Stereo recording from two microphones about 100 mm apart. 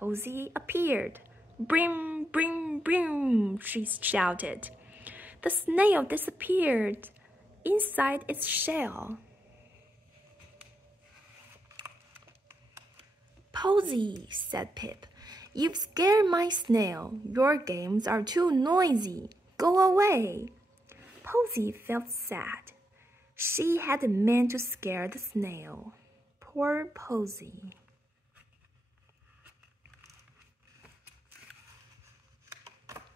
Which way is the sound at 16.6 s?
40° right (ahead or behind).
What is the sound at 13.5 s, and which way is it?
A woman's voice, 50° right (ahead or behind).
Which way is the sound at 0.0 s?
25° right (ahead or behind).